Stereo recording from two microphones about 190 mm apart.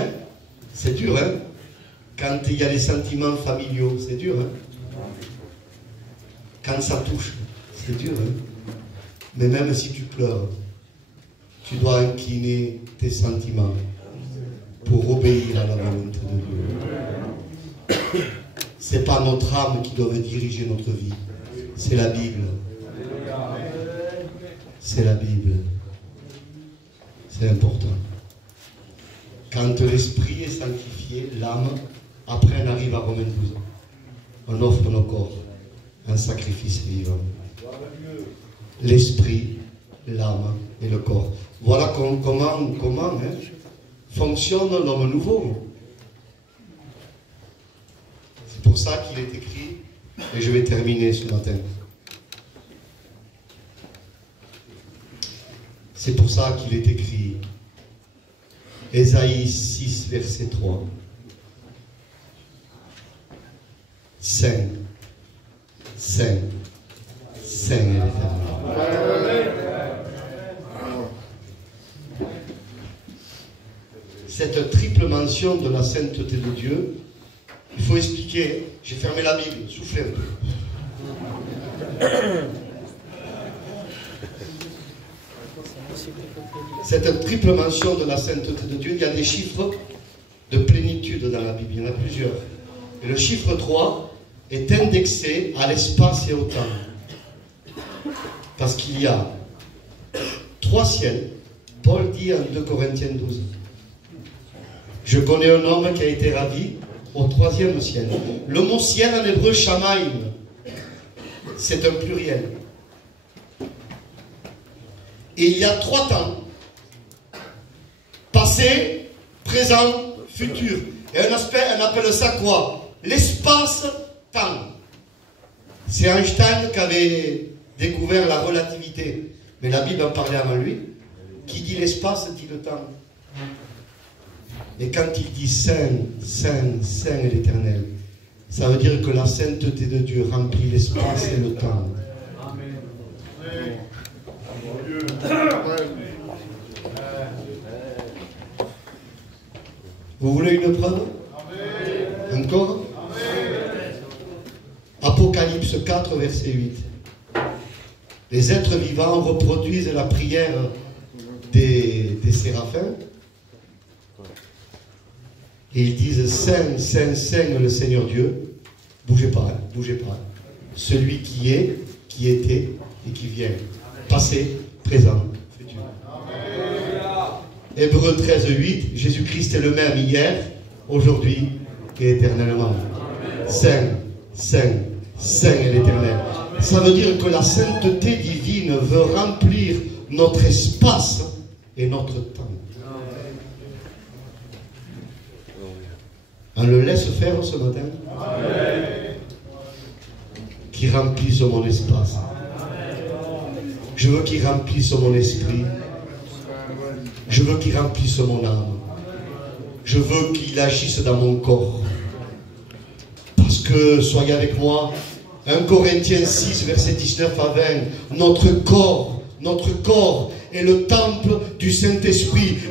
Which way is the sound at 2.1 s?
40° left (ahead or behind).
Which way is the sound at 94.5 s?
40° left (ahead or behind).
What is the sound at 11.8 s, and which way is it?
A man's voice, 40° left (ahead or behind).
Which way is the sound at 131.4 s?
40° left (ahead or behind).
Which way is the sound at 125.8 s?
40° left (ahead or behind).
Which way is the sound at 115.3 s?
40° left (ahead or behind).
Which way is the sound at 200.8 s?
40° left (ahead or behind).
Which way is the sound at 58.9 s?
40° left (ahead or behind).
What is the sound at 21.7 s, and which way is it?
A man's voice, 40° left (ahead or behind).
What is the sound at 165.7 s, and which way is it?
Speech, 40° left (ahead or behind).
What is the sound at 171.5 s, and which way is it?
Speech, 40° left (ahead or behind).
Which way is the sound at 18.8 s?
40° left (ahead or behind).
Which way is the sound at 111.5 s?
40° left (ahead or behind).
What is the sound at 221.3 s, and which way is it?
Music, 40° left (ahead or behind).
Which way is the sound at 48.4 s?
40° left (ahead or behind).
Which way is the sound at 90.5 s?
40° left (ahead or behind).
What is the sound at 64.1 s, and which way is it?
Speech, 40° left (ahead or behind).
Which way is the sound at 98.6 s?
40° left (ahead or behind).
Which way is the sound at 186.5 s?
40° left (ahead or behind).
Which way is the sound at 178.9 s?
40° left (ahead or behind).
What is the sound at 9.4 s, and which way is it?
A man's voice, 40° left (ahead or behind).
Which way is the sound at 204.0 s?
40° left (ahead or behind).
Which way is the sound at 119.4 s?
40° left (ahead or behind).